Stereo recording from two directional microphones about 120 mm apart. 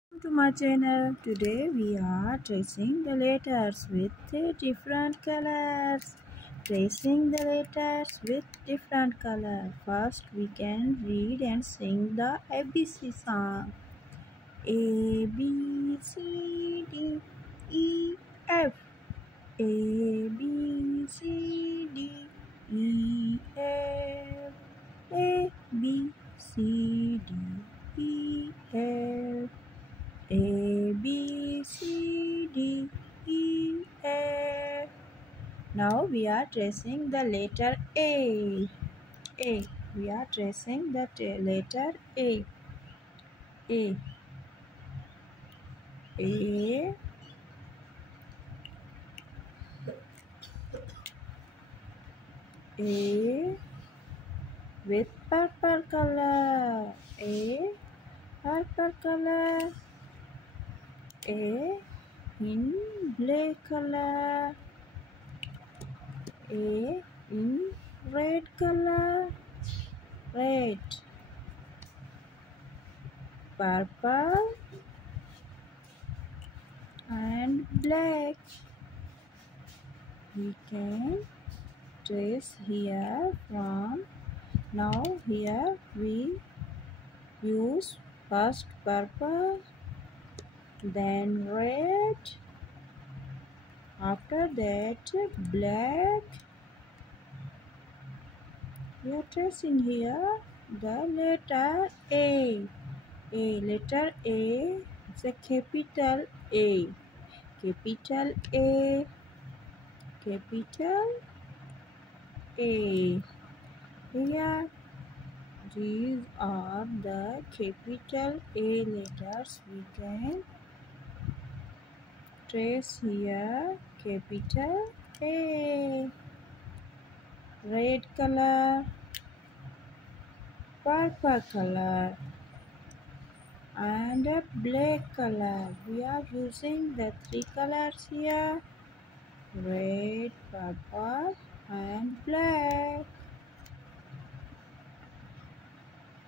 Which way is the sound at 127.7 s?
40° left (ahead or behind).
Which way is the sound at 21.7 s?
20° left (ahead or behind).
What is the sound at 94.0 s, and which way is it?
Speech, 40° left (ahead or behind).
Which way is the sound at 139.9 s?
40° left (ahead or behind).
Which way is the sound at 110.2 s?
45° left (ahead or behind).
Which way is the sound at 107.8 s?
40° left (ahead or behind).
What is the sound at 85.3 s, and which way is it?
Speech, 35° left (ahead or behind).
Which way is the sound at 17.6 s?
20° left (ahead or behind).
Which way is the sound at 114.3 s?
40° left (ahead or behind).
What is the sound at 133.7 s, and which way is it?
Speech, 40° left (ahead or behind).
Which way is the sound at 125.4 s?
40° left (ahead or behind).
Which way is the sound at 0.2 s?
25° left (ahead or behind).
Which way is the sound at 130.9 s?
40° left (ahead or behind).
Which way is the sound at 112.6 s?
40° left (ahead or behind).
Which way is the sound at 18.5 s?
20° left (ahead or behind).